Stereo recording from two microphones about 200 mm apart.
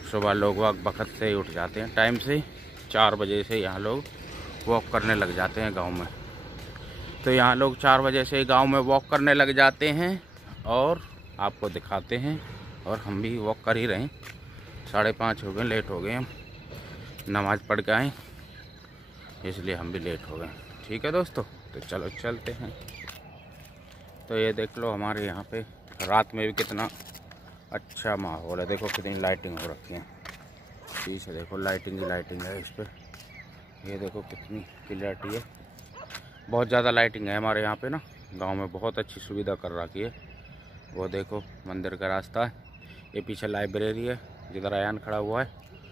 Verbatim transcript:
सुबह लोग वक्त वक्त से ही उठ जाते हैं, टाइम से चार बजे से यहाँ लोग वॉक करने लग जाते हैं गांव में। तो यहाँ लोग चार बजे से गांव में वॉक करने लग जाते हैं और आपको दिखाते हैं। और हम भी वॉक कर ही रहे हैं, साढ़े पाँच हो गए, लेट हो गए, हम नमाज़ पढ़ के आए इसलिए हम भी लेट हो गए। ठीक है दोस्तों, तो चलो चलते हैं। तो ये देख लो हमारे यहाँ पे रात में भी कितना अच्छा माहौल है। देखो कितनी लाइटिंग हो रखी है, पीछे देखो लाइटिंग ही लाइटिंग है इस पर। ये देखो कितनी क्लियरिटी है, बहुत ज़्यादा लाइटिंग है हमारे यहाँ पे ना। गांव में बहुत अच्छी सुविधा कर रखी है। वो देखो मंदिर का रास्ता है, ये पीछे लाइब्रेरी है जिधर अयान खड़ा हुआ है।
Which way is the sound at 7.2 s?
10° right (ahead or behind).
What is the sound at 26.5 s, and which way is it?
Speech, 20° left (ahead or behind).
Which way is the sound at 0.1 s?
Centre (ahead or behind).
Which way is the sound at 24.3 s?
5° left (ahead or behind).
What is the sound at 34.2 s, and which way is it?
Speech, 5° left (ahead or behind).